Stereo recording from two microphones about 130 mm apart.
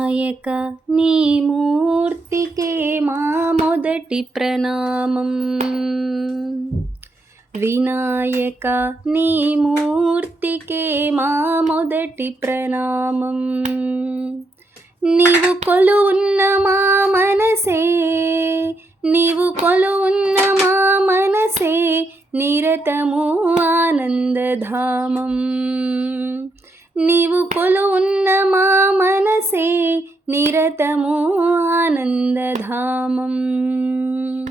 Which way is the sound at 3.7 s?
10° right (ahead or behind).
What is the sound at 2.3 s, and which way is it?
Child singing, 25° right (ahead or behind).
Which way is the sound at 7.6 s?
20° right (ahead or behind).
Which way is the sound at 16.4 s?
20° right (ahead or behind).